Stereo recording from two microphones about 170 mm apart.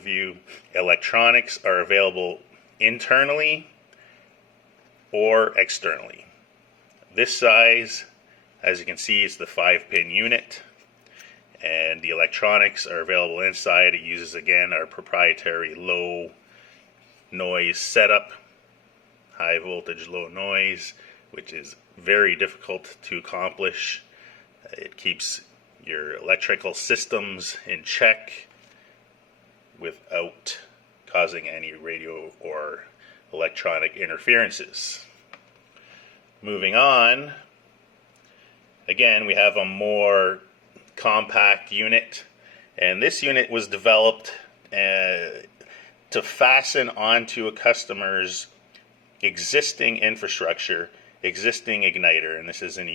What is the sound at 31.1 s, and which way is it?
Speech, 5° right (ahead or behind).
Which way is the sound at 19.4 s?
40° right (ahead or behind).